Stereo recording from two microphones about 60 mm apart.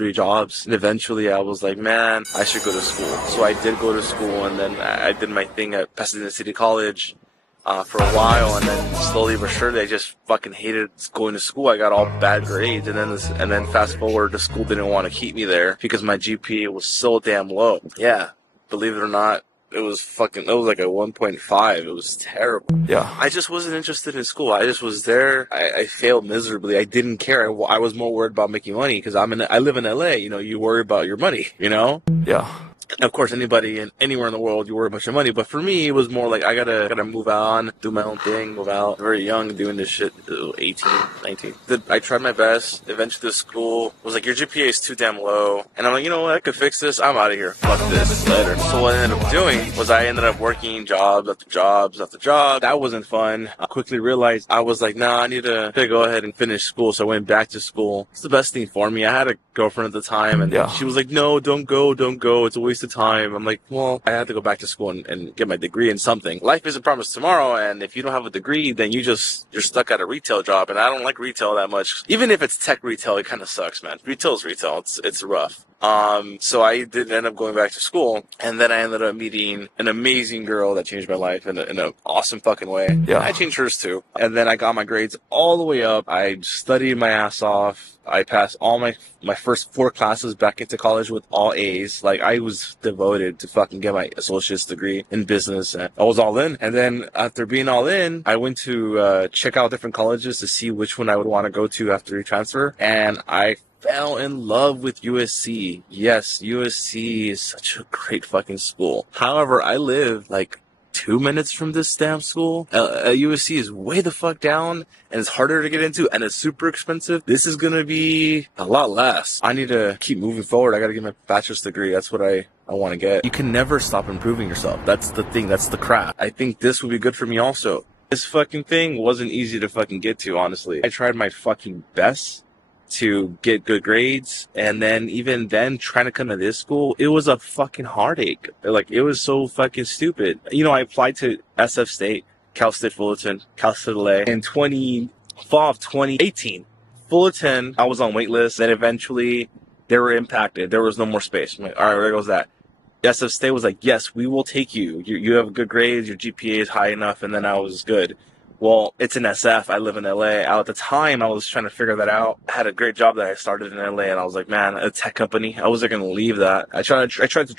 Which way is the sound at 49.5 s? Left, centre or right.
Centre.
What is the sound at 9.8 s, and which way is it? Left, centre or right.
Speech, centre.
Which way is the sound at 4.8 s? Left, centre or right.
Right.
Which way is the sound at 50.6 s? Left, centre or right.
Centre.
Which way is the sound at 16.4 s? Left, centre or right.
Centre.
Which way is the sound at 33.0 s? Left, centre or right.
Right.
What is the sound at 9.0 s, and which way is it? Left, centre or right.
Speech, centre.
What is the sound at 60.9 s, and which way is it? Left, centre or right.
Speech, right.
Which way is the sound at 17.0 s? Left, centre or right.
Right.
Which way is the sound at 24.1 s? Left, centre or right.
Right.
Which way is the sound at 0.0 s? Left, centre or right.
Right.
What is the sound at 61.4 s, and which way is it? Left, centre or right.
Speech, right.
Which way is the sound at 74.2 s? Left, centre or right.
Right.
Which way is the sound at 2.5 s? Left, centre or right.
Centre.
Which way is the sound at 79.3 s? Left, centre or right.
Right.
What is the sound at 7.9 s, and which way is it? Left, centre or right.
Music, centre.